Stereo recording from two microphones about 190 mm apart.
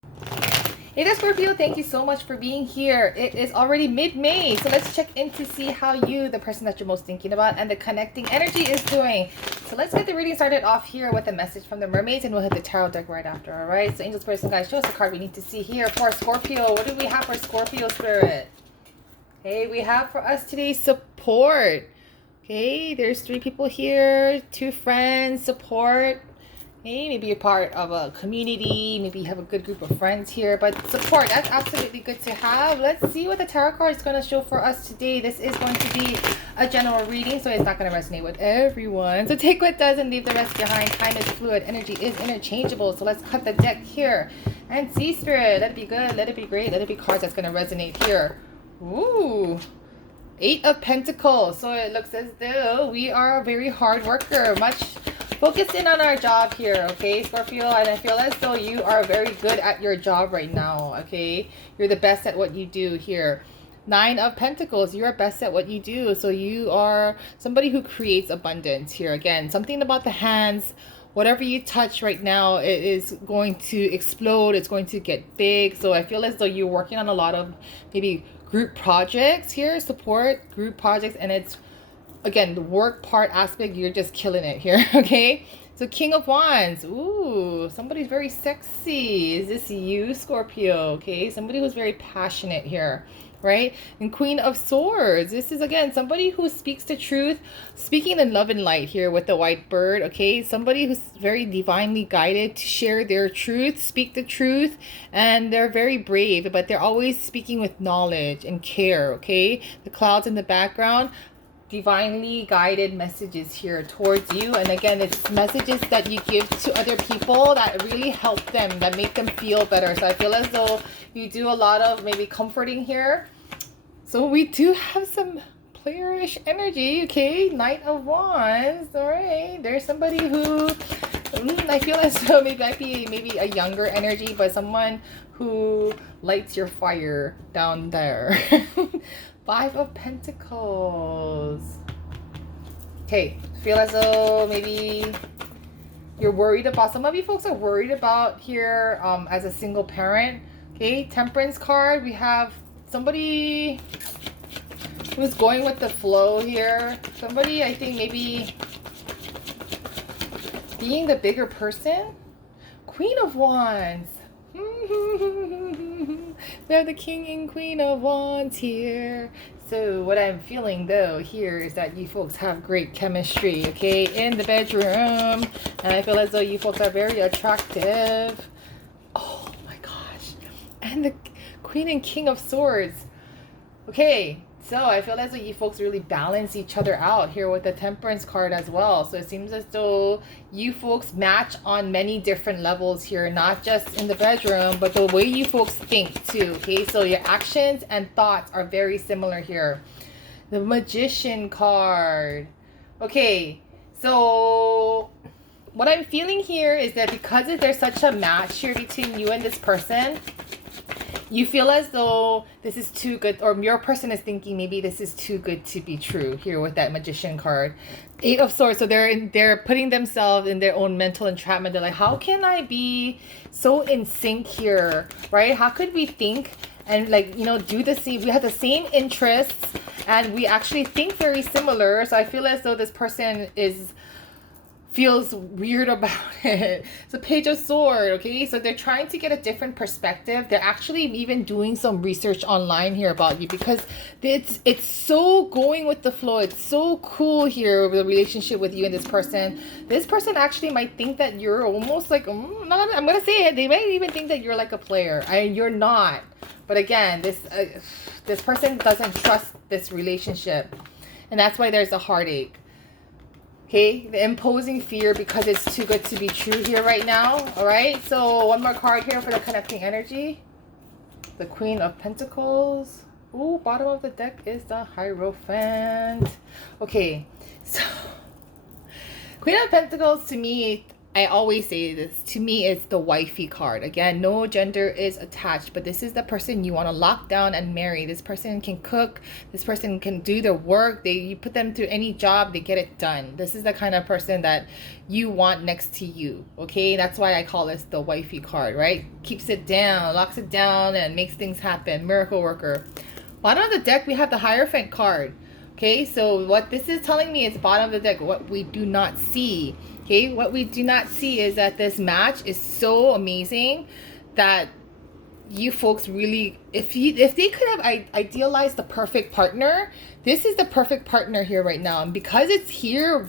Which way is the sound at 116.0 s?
40° left (ahead or behind).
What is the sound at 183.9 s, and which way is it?
Music, 45° left (ahead or behind).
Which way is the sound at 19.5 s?
45° left (ahead or behind).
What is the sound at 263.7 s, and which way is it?
Speech, 45° left (ahead or behind).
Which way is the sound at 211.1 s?
40° left (ahead or behind).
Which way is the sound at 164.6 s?
40° left (ahead or behind).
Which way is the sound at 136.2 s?
50° left (ahead or behind).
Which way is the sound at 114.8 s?
40° left (ahead or behind).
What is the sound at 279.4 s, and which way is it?
A woman's voice, 50° left (ahead or behind).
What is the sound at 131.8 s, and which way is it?
Speech, 45° left (ahead or behind).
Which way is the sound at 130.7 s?
30° left (ahead or behind).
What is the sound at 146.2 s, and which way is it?
Speech, 45° left (ahead or behind).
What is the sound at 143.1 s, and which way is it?
A woman's voice, 45° left (ahead or behind).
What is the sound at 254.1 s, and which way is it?
Speech, 45° left (ahead or behind).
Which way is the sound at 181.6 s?
40° left (ahead or behind).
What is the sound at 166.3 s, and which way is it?
Music, 45° left (ahead or behind).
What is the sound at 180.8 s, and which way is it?
Speech, 45° left (ahead or behind).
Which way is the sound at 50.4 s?
45° left (ahead or behind).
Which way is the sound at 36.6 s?
50° left (ahead or behind).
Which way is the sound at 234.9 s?
45° left (ahead or behind).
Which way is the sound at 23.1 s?
40° left (ahead or behind).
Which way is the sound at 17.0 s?
45° left (ahead or behind).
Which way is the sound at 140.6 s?
45° left (ahead or behind).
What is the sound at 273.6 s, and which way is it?
Speech, 50° left (ahead or behind).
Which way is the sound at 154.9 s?
45° left (ahead or behind).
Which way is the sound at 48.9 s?
45° left (ahead or behind).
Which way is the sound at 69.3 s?
45° left (ahead or behind).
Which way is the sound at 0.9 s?
45° left (ahead or behind).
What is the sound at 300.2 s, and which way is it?
A woman's voice, 50° left (ahead or behind).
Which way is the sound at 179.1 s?
45° left (ahead or behind).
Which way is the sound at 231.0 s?
40° left (ahead or behind).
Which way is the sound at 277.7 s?
50° left (ahead or behind).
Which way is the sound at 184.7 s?
45° left (ahead or behind).